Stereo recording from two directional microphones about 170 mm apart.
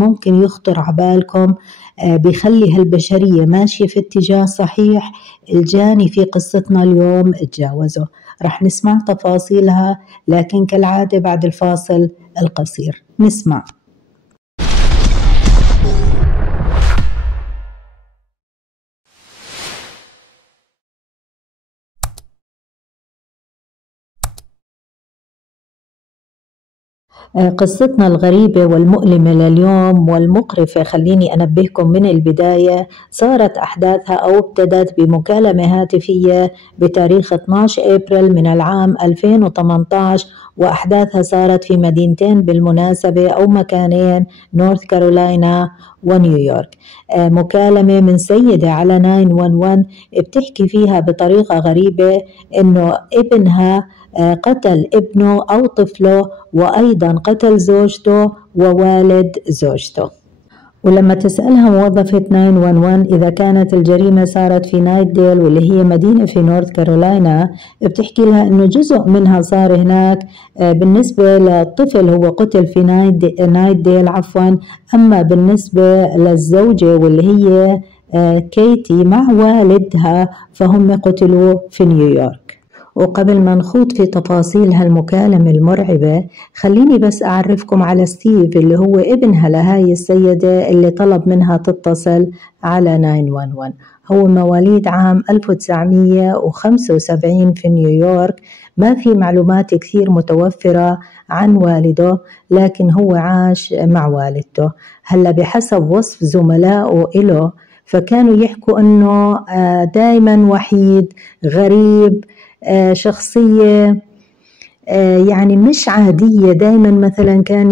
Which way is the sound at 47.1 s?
35° left (ahead or behind).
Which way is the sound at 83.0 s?
15° left (ahead or behind).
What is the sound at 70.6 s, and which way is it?
Speech, 30° left (ahead or behind).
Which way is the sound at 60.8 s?
25° left (ahead or behind).